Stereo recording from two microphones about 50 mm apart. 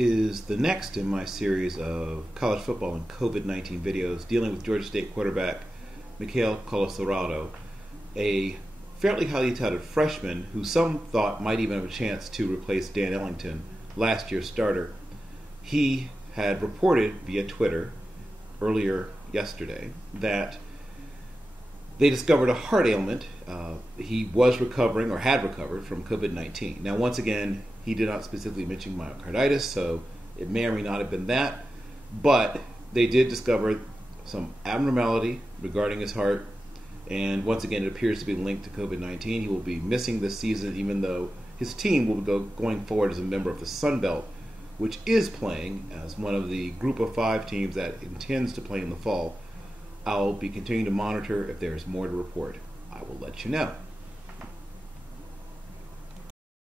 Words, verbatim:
Is the next in my series of college football and COVID nineteen videos dealing with Georgia State quarterback Michael Colasorado, a fairly highly touted freshman who some thought might even have a chance to replace Dan Ellington, last year's starter. He had reported via Twitter earlier yesterday that they discovered a heart ailment. Uh, he was recovering or had recovered from COVID nineteen. Now, once again, he did not specifically mention myocarditis, so it may or may not have been that. But they did discover some abnormality regarding his heart. And once again, it appears to be linked to COVID nineteen. He will be missing this season, even though his team will go going forward as a member of the Sun Belt, which is playing as one of the group of five teams that intends to play in the fall. I'll be continuing to monitor. If there's more to report, I will let you know.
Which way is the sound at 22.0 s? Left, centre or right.
Centre.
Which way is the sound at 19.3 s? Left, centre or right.
Centre.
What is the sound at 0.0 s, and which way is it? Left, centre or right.
Speech, centre.